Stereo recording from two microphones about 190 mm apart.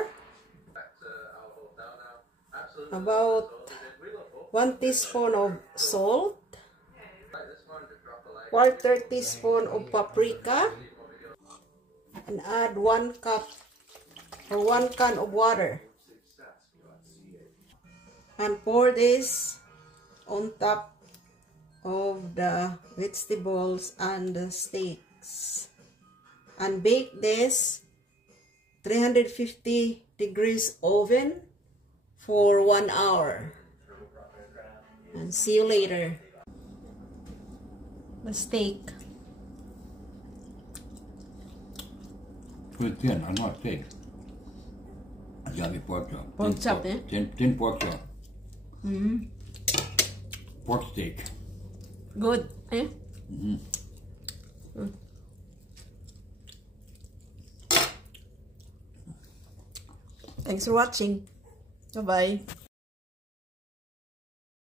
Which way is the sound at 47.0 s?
40° left (ahead or behind).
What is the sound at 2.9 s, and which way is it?
Speech, 25° left (ahead or behind).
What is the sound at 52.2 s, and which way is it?
A woman's voice, 5° right (ahead or behind).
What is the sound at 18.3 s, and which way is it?
Speech, 30° left (ahead or behind).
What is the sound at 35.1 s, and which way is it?
Speech, 35° left (ahead or behind).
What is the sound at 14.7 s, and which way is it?
Speech, 20° left (ahead or behind).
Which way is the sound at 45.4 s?
40° left (ahead or behind).